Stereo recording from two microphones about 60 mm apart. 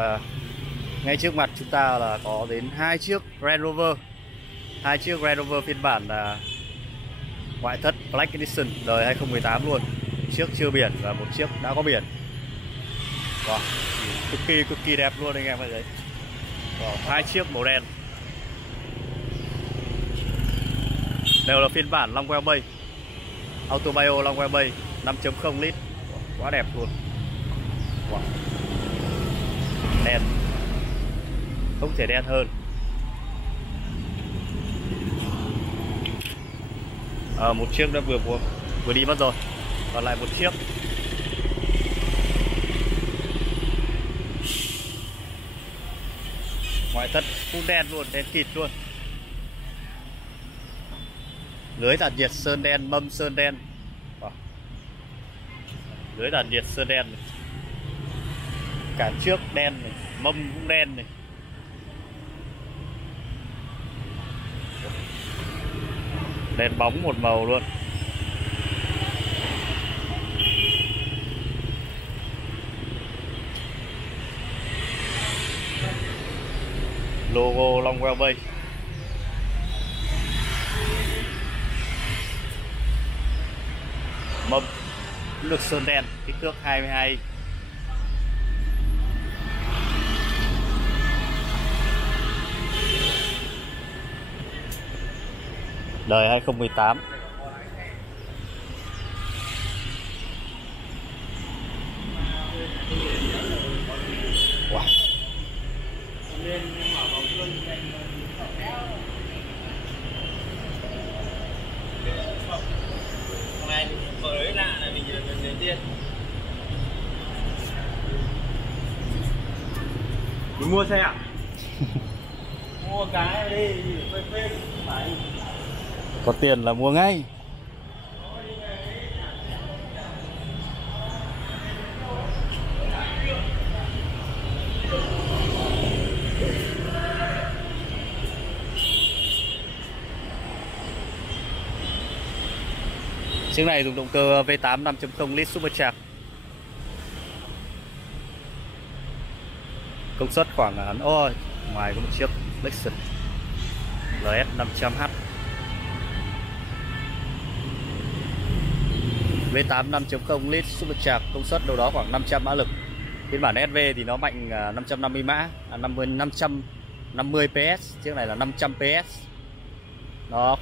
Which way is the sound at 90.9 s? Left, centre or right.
Centre.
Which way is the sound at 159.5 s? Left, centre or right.
Right.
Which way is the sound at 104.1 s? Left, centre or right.
Centre.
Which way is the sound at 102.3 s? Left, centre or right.
Centre.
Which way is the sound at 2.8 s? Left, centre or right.
Right.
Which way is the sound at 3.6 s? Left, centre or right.
Right.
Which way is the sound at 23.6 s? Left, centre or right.
Right.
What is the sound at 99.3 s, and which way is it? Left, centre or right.
Music, centre.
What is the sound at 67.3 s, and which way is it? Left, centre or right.
Speech, right.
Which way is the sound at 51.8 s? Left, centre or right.
Right.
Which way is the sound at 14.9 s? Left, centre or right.
Right.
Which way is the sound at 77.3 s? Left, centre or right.
Right.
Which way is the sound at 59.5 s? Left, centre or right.
Right.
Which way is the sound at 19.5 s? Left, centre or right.
Right.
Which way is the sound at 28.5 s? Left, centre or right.
Centre.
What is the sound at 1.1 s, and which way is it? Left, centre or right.
Speech, right.